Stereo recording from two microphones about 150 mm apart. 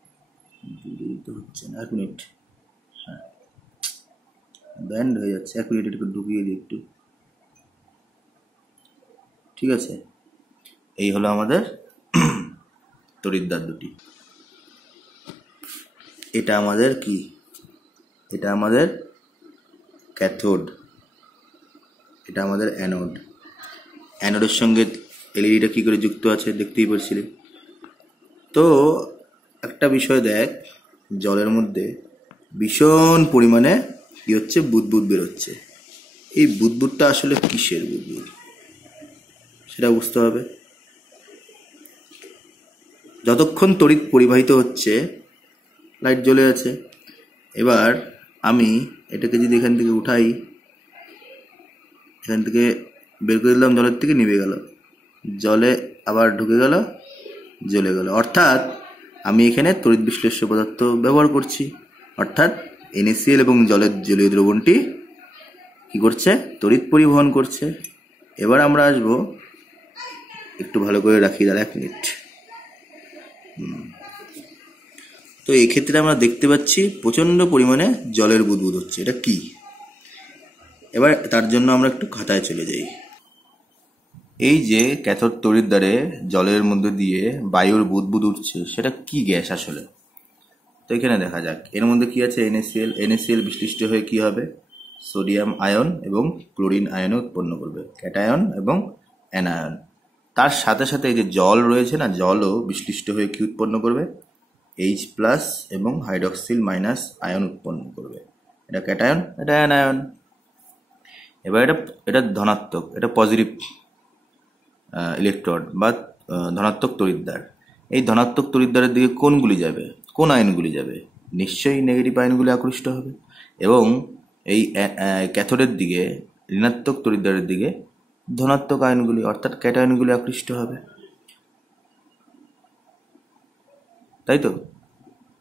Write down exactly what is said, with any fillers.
Delete তো হচ্ছে না, এক মিনিট। হ্যাঁ ব্যান্ড হয়ে যাচ্ছে, এক মিনিট একটু ঢুকিয়ে দিই একটু। ঠিক আছে, এই হলো আমাদের তড়িৎদ্বার দুটি। এটা আমাদের কি, এটা আমাদের ক্যাথোড, এটা আমাদের অ্যানোড। অ্যানোডের সঙ্গে এলইডিটা কী করে যুক্ত আছে দেখতেই পাচ্ছিলে। তো একটা বিষয় দেখ, জলের মধ্যে ভীষণ পরিমাণে কী হচ্ছে, বুদবুদ বেরোচ্ছে। এই বুদবুদটা আসলে কিসের বুদবুদ সেটা বুঝতে হবে। যতক্ষণ তড়িৎ পরিবাহিত হচ্ছে লাইট জ্বলে আছে। এবার আমি এটাকে যদি এখান থেকে উঠাই, এখান থেকে বের করে দিলাম, জলের থেকে নিভে গেল, জলে আবার ঢুকে গেল, জ্বলে গেল। অর্থাৎ আমি এখানে তড়িৎ বিশ্লেষ্য পদার্থ ব্যবহার করছি, অর্থাৎ এনএসিএল এবং জলের জলীয় দ্রবণটি কি করছে, তড়িৎ পরিবহন করছে। এবার আমরা আসব, একটু ভালো করে রাখি দাঁড়া এক মিনিট। তো এক্ষেত্রে আমরা দেখতে পাচ্ছি প্রচণ্ড পরিমাণে জলের বুদবুদ হচ্ছে, এটা কি? এবার তার জন্য আমরা একটু খাতায় চলে যাই। এই যে ক্যাথোড তড়িৎদ্বারে জলের মধ্যে দিয়ে বায়ুর বুদবুদ উঠছে, সেটা কি গ্যাস আসলে? তো এখানে দেখা যাক, এর মধ্যে কি আছে, এনএসিএল। এনএসিএল বিশ্লিষ্ট হয়ে কি হবে, সোডিয়াম আয়ন এবং ক্লোরিন আয়ন উৎপন্ন করবে, ক্যাটায়ন এবং অ্যানায়ন। তার সাথে সাথে এই যে জল রয়েছে না, জলও বিশ্লিষ্ট হয়ে কি উৎপন্ন করবে, এইচ প্লাস এবং হাইড্রক্সিল মাইনাস আয়ন উৎপন্ন করবে। এটা ক্যাটায়ন, এটা অ্যানায়ন। এবার এটা এটা ধনাত্মক, এটা পজিটিভ ইলেকট্রন বা ধনাত্মক তড়িৎদ্বার। এই ধনাত্মক তড়িৎদ্বারের দিকে কোনগুলি যাবে, কোন আয়নগুলি যাবে? নিশ্চয়ই নেগেটিভ আয়নগুলি আকৃষ্ট হবে। এবং এই ক্যাথোডের দিকে, ঋণাত্মক তড়িৎদ্বারের দিকে ধনাত্মক আয়নগুলি অর্থাৎ ক্যাটায়নগুলি আকৃষ্ট হবে, তাই তো?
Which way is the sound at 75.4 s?
5° left (ahead or behind).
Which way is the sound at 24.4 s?
Centre (ahead or behind).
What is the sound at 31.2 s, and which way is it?
Speech, 20° left (ahead or behind).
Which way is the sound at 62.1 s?
5° left (ahead or behind).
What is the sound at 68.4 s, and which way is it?
Speech, 10° left (ahead or behind).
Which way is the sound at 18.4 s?
15° left (ahead or behind).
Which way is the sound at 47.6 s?
Centre (ahead or behind).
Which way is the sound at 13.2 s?
10° left (ahead or behind).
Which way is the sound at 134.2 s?
5° right (ahead or behind).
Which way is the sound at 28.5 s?
Centre (ahead or behind).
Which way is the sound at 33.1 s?
15° left (ahead or behind).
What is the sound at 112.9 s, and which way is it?
Speech, 5° right (ahead or behind).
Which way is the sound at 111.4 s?
5° right (ahead or behind).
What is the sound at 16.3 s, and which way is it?
Speech, 10° left (ahead or behind).